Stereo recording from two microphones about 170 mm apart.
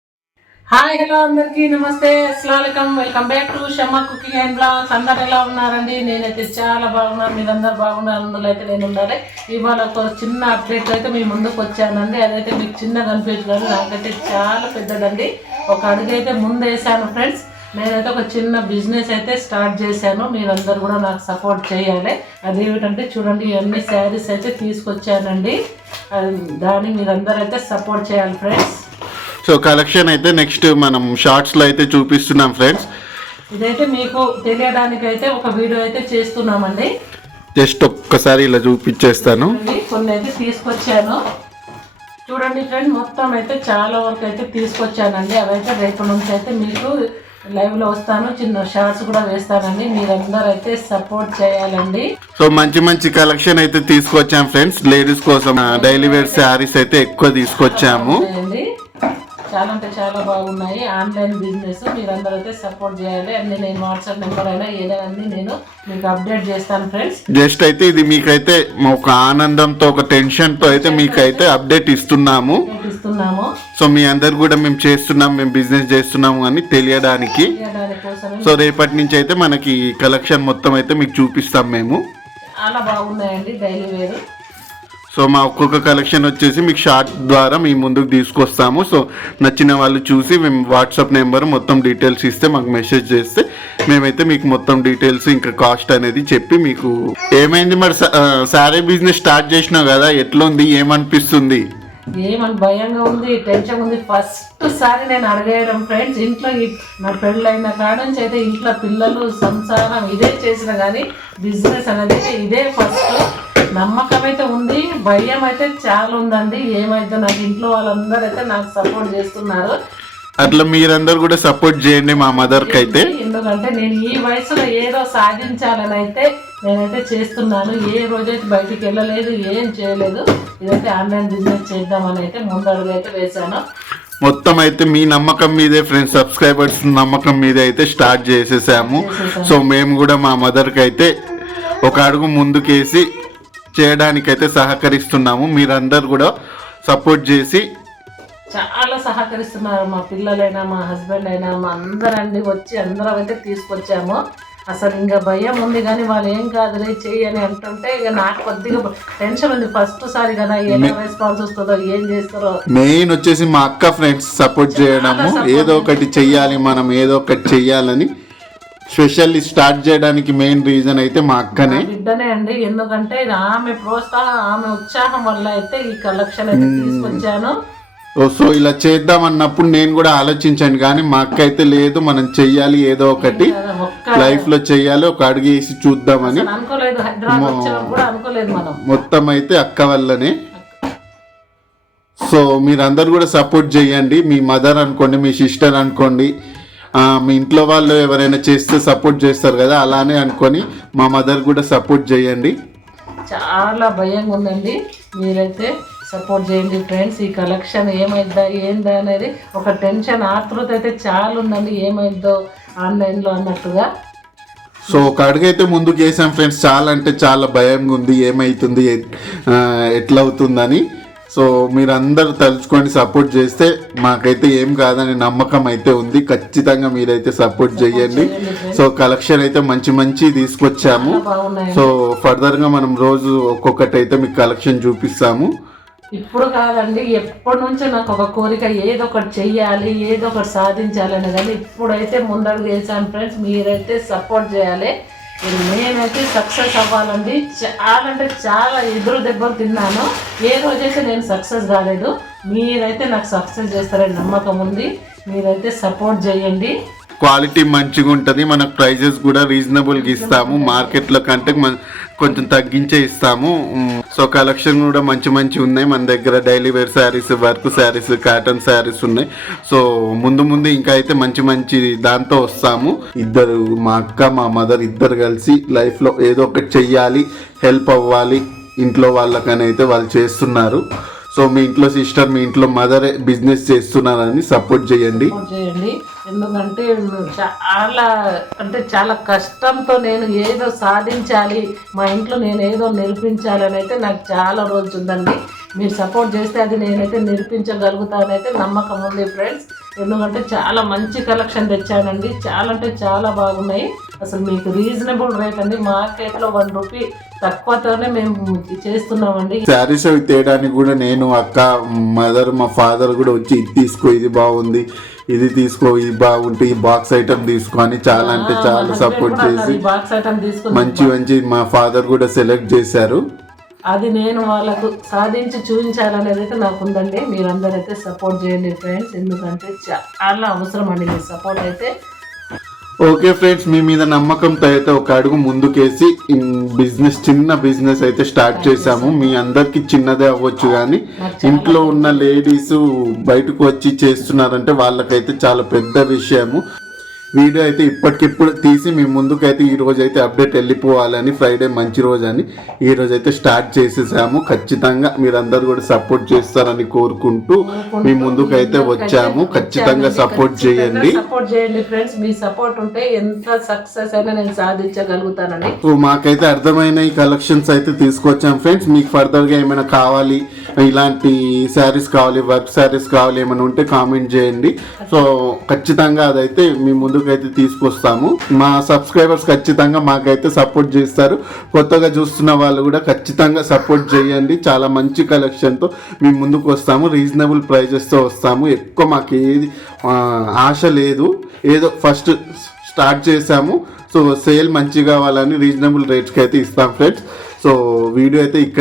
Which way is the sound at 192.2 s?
Centre (ahead or behind).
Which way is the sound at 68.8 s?
15° left (ahead or behind).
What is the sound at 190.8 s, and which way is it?
Music, centre (ahead or behind).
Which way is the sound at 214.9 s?
5° right (ahead or behind).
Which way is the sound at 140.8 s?
10° right (ahead or behind).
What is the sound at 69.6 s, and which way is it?
Speech, 10° right (ahead or behind).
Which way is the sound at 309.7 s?
15° right (ahead or behind).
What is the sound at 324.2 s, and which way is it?
Speech, 5° right (ahead or behind).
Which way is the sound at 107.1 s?
Centre (ahead or behind).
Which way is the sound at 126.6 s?
Centre (ahead or behind).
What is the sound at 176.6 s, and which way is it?
Music, centre (ahead or behind).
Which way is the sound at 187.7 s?
5° right (ahead or behind).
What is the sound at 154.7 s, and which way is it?
Speech, centre (ahead or behind).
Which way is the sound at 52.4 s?
10° right (ahead or behind).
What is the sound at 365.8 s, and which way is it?
Speech, 10° right (ahead or behind).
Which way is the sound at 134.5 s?
10° right (ahead or behind).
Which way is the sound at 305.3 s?
Centre (ahead or behind).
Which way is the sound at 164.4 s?
Centre (ahead or behind).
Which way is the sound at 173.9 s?
Centre (ahead or behind).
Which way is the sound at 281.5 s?
5° right (ahead or behind).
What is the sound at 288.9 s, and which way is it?
Speech, 10° right (ahead or behind).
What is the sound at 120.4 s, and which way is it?
A man's voice, 10° right (ahead or behind).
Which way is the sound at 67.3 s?
10° right (ahead or behind).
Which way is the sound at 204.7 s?
Centre (ahead or behind).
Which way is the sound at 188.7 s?
5° right (ahead or behind).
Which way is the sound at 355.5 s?
5° right (ahead or behind).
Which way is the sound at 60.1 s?
Centre (ahead or behind).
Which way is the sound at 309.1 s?
Centre (ahead or behind).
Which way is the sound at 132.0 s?
Centre (ahead or behind).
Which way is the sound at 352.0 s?
30° right (ahead or behind).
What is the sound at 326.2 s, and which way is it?
Speech, centre (ahead or behind).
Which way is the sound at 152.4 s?
Centre (ahead or behind).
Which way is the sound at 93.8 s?
5° right (ahead or behind).